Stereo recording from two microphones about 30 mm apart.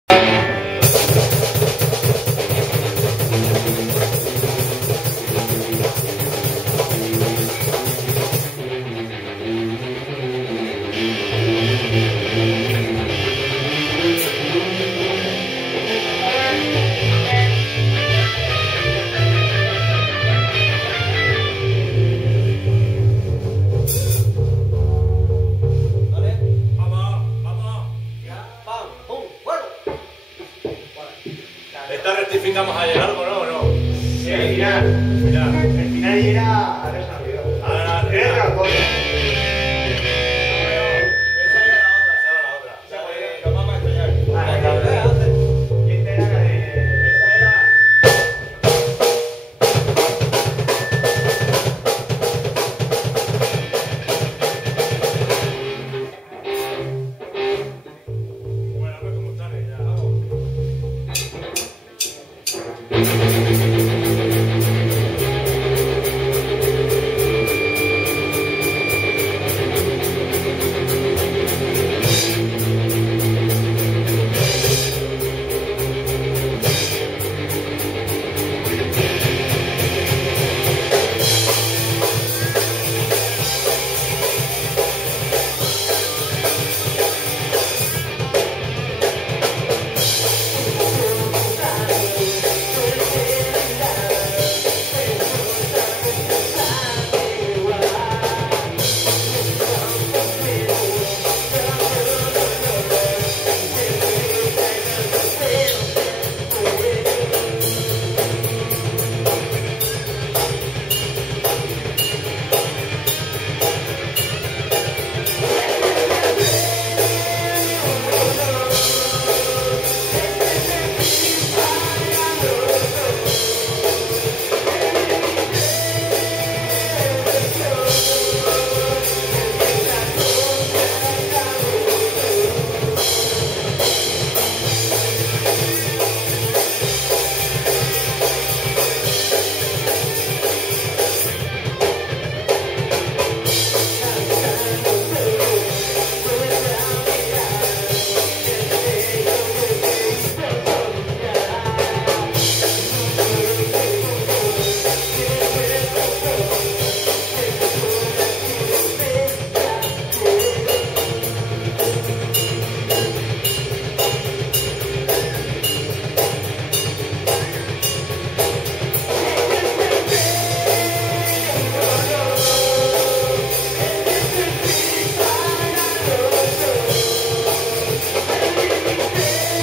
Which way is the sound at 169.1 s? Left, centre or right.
Left.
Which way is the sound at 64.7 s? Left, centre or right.
Centre.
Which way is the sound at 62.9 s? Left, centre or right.
Centre.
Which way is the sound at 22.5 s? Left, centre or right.
Centre.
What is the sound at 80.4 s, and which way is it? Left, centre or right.
Music, centre.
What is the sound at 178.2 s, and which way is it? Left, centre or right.
Music, centre.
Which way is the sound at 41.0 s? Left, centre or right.
Left.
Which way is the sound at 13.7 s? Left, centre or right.
Centre.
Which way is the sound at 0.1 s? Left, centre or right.
Centre.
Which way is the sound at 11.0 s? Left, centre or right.
Centre.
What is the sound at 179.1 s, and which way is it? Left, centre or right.
Music, left.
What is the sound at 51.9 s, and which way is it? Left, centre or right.
Drum, left.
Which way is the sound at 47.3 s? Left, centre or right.
Left.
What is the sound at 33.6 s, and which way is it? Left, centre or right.
Music, centre.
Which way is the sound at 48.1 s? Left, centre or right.
Centre.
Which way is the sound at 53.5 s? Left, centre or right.
Centre.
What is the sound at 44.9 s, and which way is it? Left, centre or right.
Music, centre.